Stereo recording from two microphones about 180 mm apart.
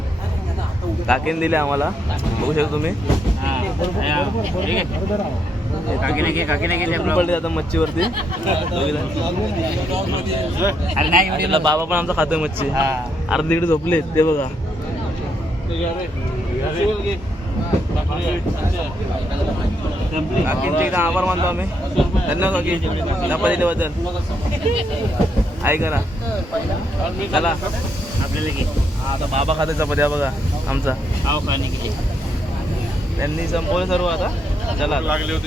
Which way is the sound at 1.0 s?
5° left (ahead or behind).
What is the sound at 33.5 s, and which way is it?
Speech, centre (ahead or behind).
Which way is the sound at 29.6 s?
15° right (ahead or behind).